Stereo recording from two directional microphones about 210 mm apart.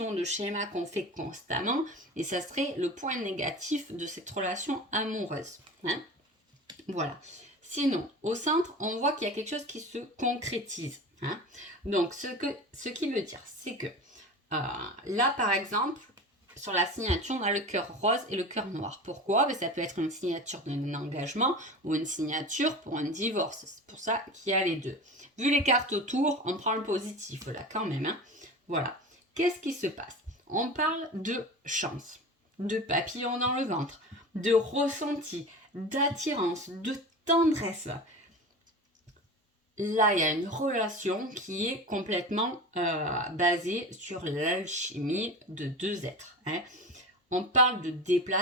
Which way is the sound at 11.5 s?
35° right (ahead or behind).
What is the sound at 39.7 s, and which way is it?
Speech, 35° right (ahead or behind).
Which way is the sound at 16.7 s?
35° right (ahead or behind).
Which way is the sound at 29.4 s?
35° right (ahead or behind).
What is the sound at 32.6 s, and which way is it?
Speech, 40° right (ahead or behind).